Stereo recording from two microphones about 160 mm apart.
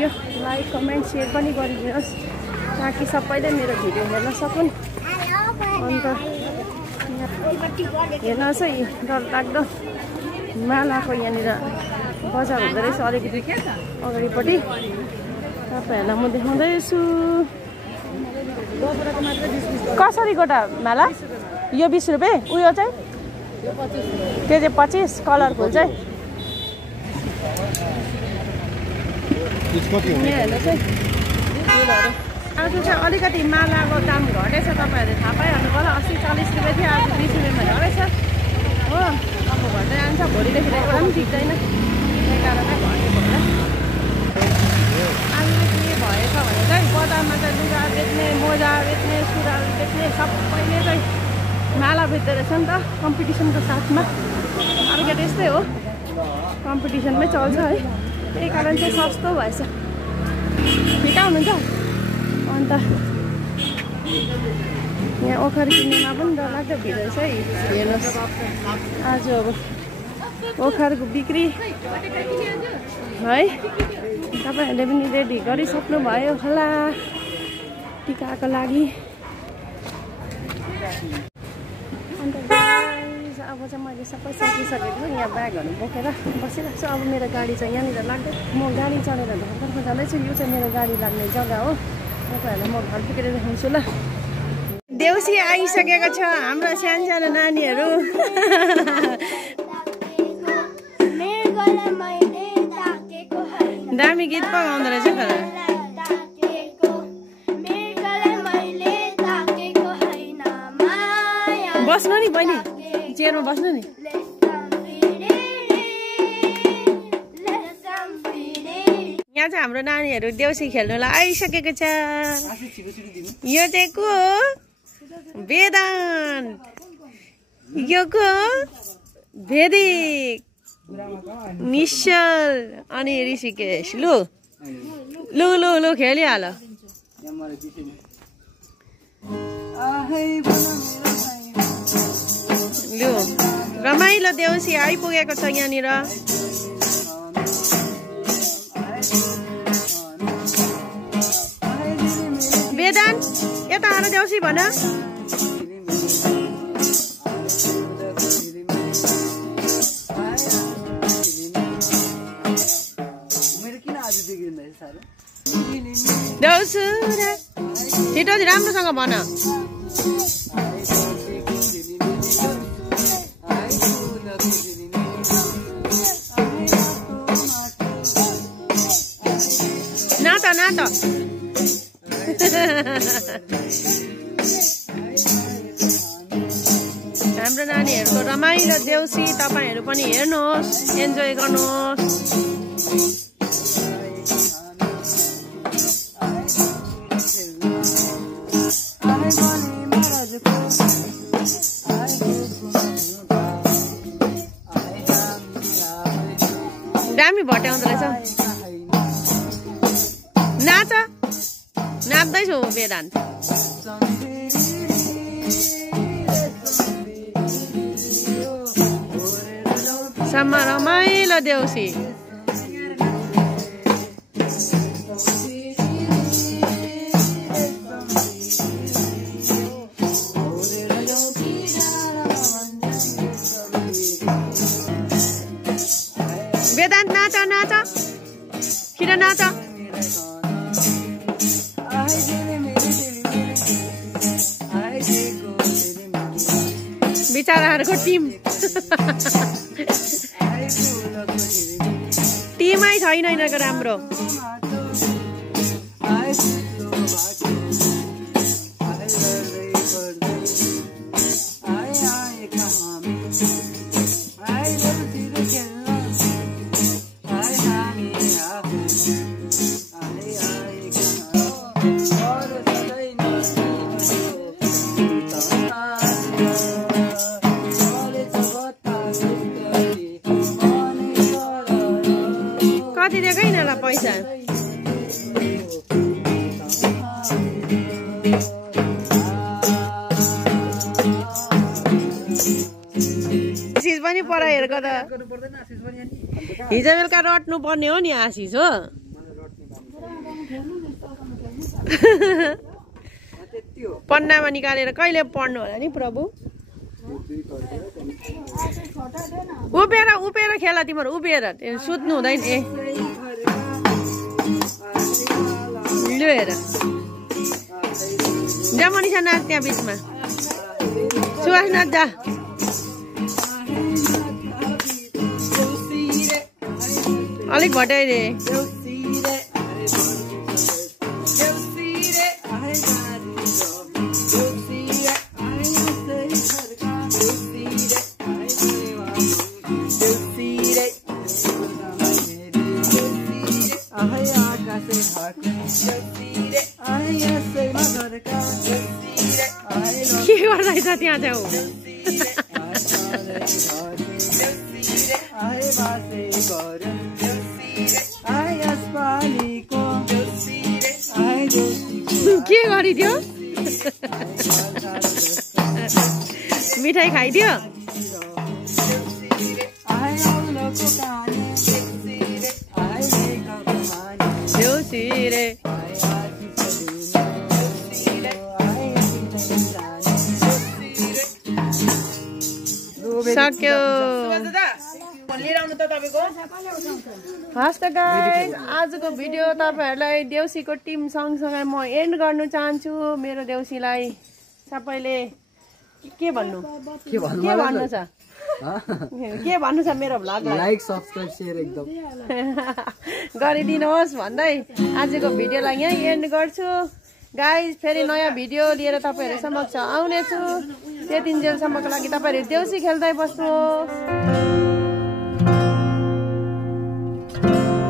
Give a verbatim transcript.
Like comment share पनि गरिदिनुहोस् ताकि सबैले मेरो भिडियो हेर्न सकुन्। अन्त हेर्नुहोस् है डरलाग्दो मालाको यहाँनिर बजार हुँदो रहेछ अलिकति अगाडिपट्टि तपाईँहरूलाई म देखाउँदैछु। कसरी गोटा माला? यो बिस रुपियाँ। उयो चाहिँ त्यो चाहिँ पच्चिस। कलरफुल चाहिँ हेर्नुहोस् है फुलहरू। आज चाहिँ अलिकति मालाको दाम घटेछ, तपाईँहरूले थाहा पाइहाल्नु होला। अस्ति चालिस रुपियाँ थियो, आज बिस रुपियाँमा झरेछ हो। अब घट्दै जान्छ, भोलिदेखि एउटा पनि टिक्दैन, त्यही कारणले घटेको होला। आज चाहिँ के भएछ भने चाहिँ बजारमा चाहिँ लुगा बेच्ने, मोजा बेच्ने, सुरुवाल बेच्ने सबैले चाहिँ माला बेच्दो रहेछ नि त कम्पिटिसनको साथमा। अलिकति यस्तै हो, कम्पिटिसनमै चल्छ है, त्यही कारण चाहिँ सस्तो भएछ। ठिकै हुनुहुन्छ। अन्त यहाँ ओखर किन्नेमा पनि डरलाग्दो भिड रहेछ है। हेर्नुहोस् आज अब ओखरको बिक्री है, तपाईँहरूले पनि रेडी गरिसक्नु भयो होला टिकाको लागि। अन्त अब चाहिँ मैले सबै सकिसकेको यहाँ ब्यागहरू बोकेर बसिरहेको छु। अब मेरो गाडी चाहिँ यहाँनिर लाग्दै, म गाडी चढेर घरतर्फ जाँदैछु। यो चाहिँ मेरो गाडी लाग्ने जग्गा हो, तपाईँहरूलाई म घर पुगेर देखाउँछु ल। देउसी आइसकेको छ, हाम्रो सानो सानो नानीहरू दामी गीत पो गाउँदो रहेछ तर। बस्नु नि बहिनी, चेयरमा बस्नु नि। यहाँ चाहिँ हाम्रो नानीहरू देउसी खेल्नुलाई आइसकेको छ। यो चाहिँ को हो? वेदान्त। यो को भेदिक, निश्चल अनि ऋषिकेश। लु लु लु लु खेलिहाल। लु रमाइलो देउसी आइपुगेको छ यहाँनिर। वेदान्त यता आएर देउसी भन। देउसुरा छिटो राम्रोसँग भन। नाच नाच हाम्रो नानीहरूको रमाइलो देउसी तपाईँहरू पनि हेर्नुहोस्, एन्जोय गर्नुहोस्। दामी भट्याउँदो रहेछ। नाच नाच्दैछु वेदान्त। सम्म रमाइलो देउसी वेदांत नाचा नाचा किरा नाचा बिचाराहरूको टिम टिमै छैन यिनीहरूको राम्रो कति दिएको यिनीहरूलाई पैसा आशिष पनि पढाइहरूको त हिजो बेलुका रट्नु पर्ने हो नि आशिष हो पन्नामा निकालेर कहिले पढ्नु होला नि प्रभु उभिएर उभिएर खेला तिमीहरू उभिएर सुत्नु हुँदैन ए लु हेर जा मनिषा नाच त्यहाँ बिचमा सुवास नाच जा अलिक घटाइदे के गर्दैछ त्यहाँ जाऊ के गरिदियो मिठाई खाइदियो सक्यो हस् त गाइस आजको भिडियो तपाईहरुलाई देउसीको टिम सँगसँगै म एन्ड गर्न चाहन्छु मेरो देउसीलाई सबैले के भन्नु के भन्नु के भन्नु छ के भन्नु छ मेरो भ्लगलाई लाइक सब्स्क्राइब शेयर एकदम गरिदिनुहोस् भन्दै आजको भिडियोलाई यही एन्ड गर्छु गाइस फेरि नयाँ भिडियो लिएर तपाईहरु समक्ष आउने छु त्यतिन्जेलसम्मको लागि तपाईहरु देउसी खेल्दै बस्नुहोस्।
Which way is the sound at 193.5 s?
20° left (ahead or behind).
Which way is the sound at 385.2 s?
90° right.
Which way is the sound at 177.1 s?
30° left (ahead or behind).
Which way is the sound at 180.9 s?
80° left.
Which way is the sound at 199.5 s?
15° right (ahead or behind).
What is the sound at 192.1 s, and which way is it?
Music, 30° left (ahead or behind).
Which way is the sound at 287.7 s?
60° left (ahead or behind).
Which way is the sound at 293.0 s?
70° left (ahead or behind).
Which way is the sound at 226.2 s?
15° left (ahead or behind).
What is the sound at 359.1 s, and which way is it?
Music, 35° right (ahead or behind).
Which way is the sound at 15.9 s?
25° left (ahead or behind).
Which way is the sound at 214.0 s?
30° left (ahead or behind).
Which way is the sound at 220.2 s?
5° left (ahead or behind).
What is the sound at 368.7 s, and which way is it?
Music, 5° left (ahead or behind).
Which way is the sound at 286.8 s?
20° right (ahead or behind).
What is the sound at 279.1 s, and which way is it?
Music, 50° left (ahead or behind).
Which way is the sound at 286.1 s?
50° left (ahead or behind).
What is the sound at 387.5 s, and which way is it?
A woman's voice, 15° right (ahead or behind).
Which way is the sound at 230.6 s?
45° left (ahead or behind).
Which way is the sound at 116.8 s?
10° right (ahead or behind).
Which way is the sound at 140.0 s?
25° left (ahead or behind).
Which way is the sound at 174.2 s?
10° left (ahead or behind).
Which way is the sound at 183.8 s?
90° left.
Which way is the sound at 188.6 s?
15° left (ahead or behind).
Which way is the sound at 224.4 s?
70° left (ahead or behind).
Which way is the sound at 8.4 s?
15° left (ahead or behind).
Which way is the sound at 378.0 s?
45° left (ahead or behind).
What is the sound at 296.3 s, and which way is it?
Speech, 10° right (ahead or behind).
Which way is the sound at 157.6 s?
25° left (ahead or behind).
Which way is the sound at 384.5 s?
75° right (ahead or behind).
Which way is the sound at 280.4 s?
20° left (ahead or behind).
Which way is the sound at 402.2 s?
20° right (ahead or behind).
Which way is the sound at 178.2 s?
45° left (ahead or behind).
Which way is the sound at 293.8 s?
Centre (ahead or behind).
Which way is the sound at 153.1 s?
20° left (ahead or behind).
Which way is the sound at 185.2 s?
70° left (ahead or behind).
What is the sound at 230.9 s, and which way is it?
Music, 60° left (ahead or behind).